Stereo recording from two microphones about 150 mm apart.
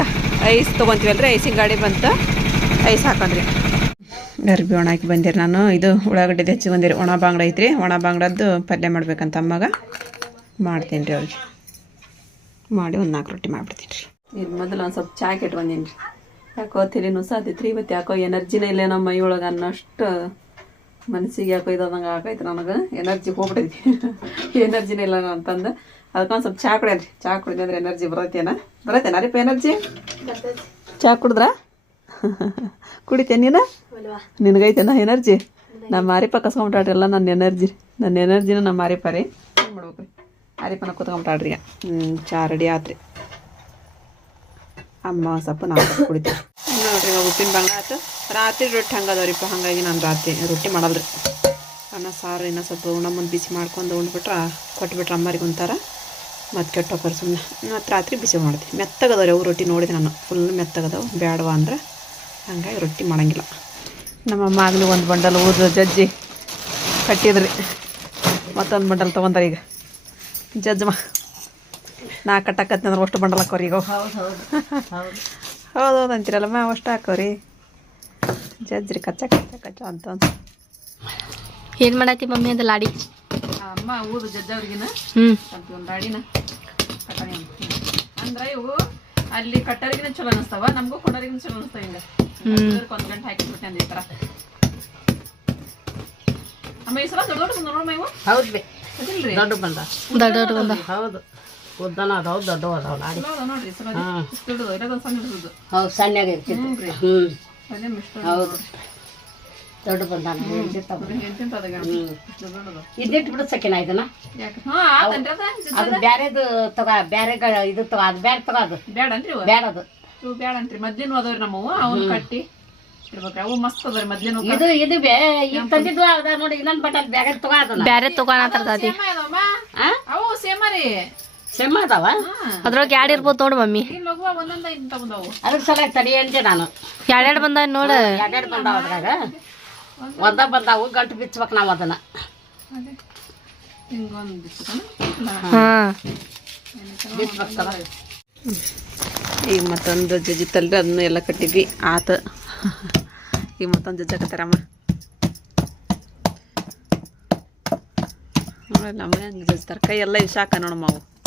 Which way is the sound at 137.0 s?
5° left (ahead or behind).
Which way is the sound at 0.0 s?
5° left (ahead or behind).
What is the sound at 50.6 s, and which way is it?
Speech, 10° right (ahead or behind).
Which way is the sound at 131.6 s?
35° left (ahead or behind).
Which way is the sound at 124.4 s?
40° left (ahead or behind).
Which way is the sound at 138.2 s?
20° left (ahead or behind).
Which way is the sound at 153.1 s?
20° left (ahead or behind).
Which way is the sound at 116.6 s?
40° left (ahead or behind).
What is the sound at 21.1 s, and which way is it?
Speech, 5° left (ahead or behind).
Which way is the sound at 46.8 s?
Centre (ahead or behind).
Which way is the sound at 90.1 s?
30° left (ahead or behind).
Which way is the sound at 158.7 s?
Centre (ahead or behind).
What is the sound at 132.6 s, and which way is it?
A woman's voice, 5° left (ahead or behind).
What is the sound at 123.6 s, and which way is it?
Speech, 20° left (ahead or behind).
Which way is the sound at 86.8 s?
10° left (ahead or behind).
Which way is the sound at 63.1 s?
Centre (ahead or behind).